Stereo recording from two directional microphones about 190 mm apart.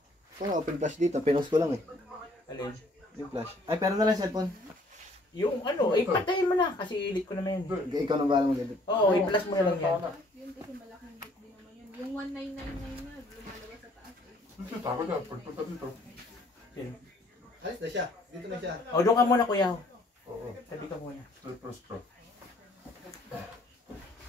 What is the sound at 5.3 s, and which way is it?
Speech, 25° left (ahead or behind).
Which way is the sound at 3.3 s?
15° right (ahead or behind).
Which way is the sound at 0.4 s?
45° right (ahead or behind).